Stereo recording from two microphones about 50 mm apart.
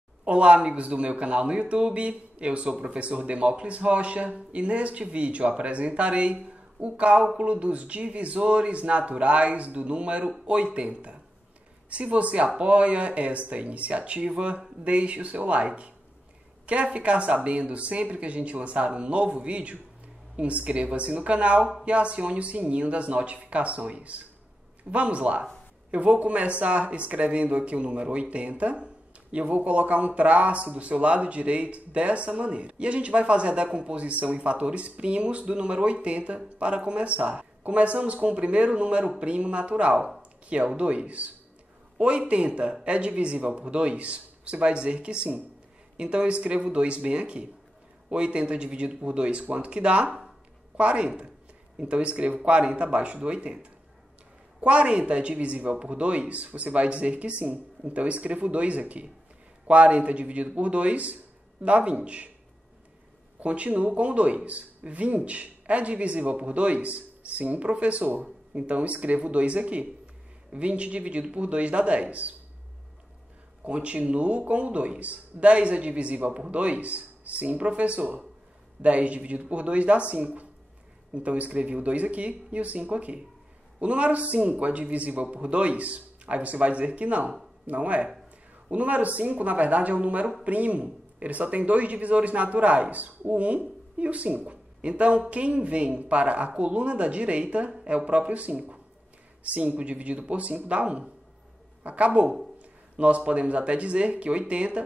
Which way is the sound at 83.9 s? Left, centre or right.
Right.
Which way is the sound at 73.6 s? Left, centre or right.
Right.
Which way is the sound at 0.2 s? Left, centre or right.
Right.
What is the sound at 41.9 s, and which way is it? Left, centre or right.
Speech, right.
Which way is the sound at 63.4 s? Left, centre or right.
Right.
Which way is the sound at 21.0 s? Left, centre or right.
Right.